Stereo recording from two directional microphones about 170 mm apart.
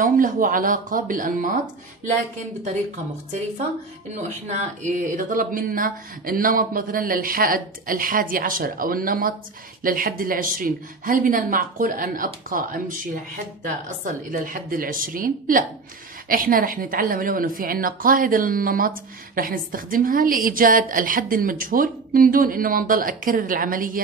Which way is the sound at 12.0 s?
55° right (ahead or behind).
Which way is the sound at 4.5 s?
45° right (ahead or behind).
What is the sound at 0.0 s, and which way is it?
Speech, 55° right (ahead or behind).